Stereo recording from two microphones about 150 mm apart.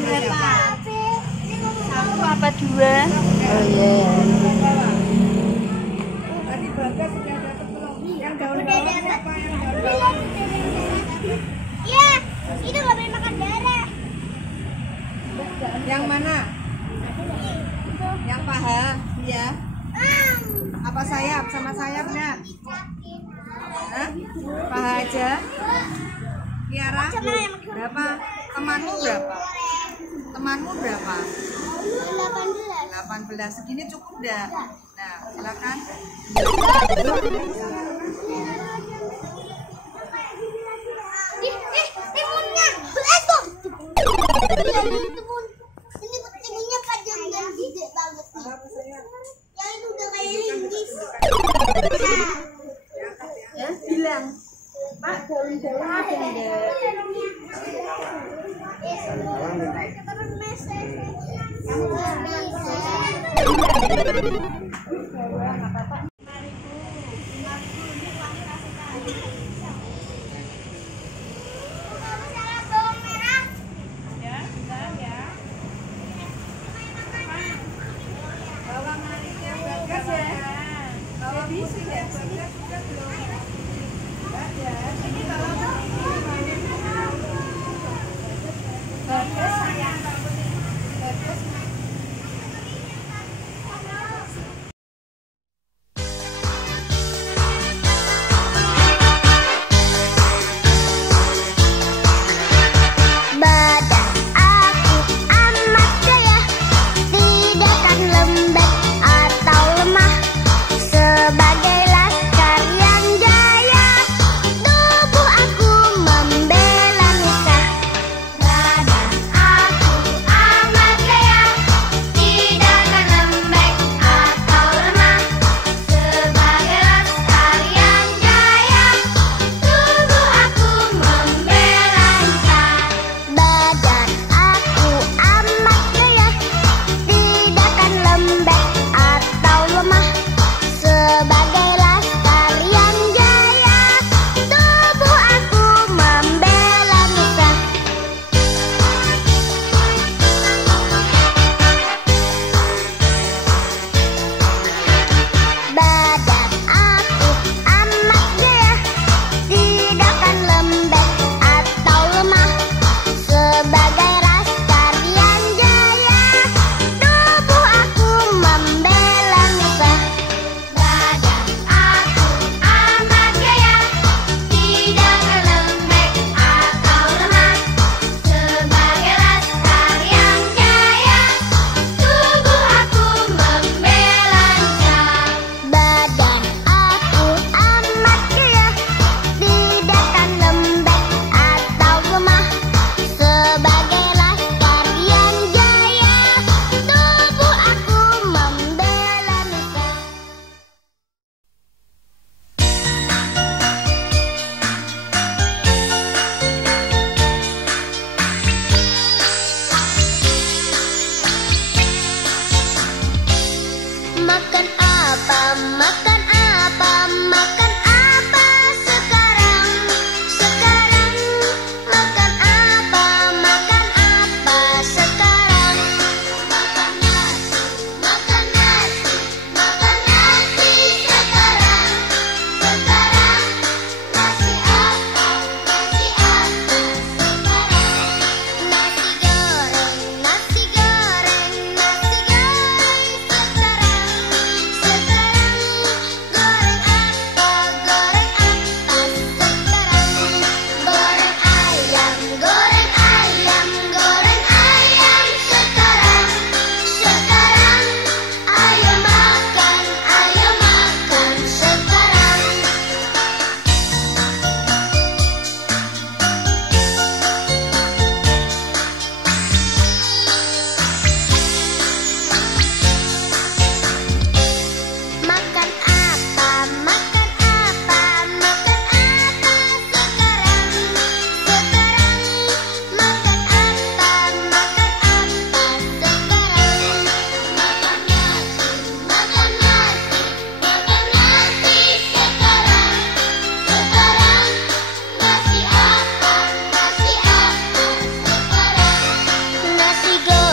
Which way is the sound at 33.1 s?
20° right (ahead or behind).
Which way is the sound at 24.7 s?
Centre (ahead or behind).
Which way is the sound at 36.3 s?
Centre (ahead or behind).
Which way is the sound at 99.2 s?
20° left (ahead or behind).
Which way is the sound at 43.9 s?
Centre (ahead or behind).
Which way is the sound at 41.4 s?
25° right (ahead or behind).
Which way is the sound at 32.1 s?
35° right (ahead or behind).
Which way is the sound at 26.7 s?
15° right (ahead or behind).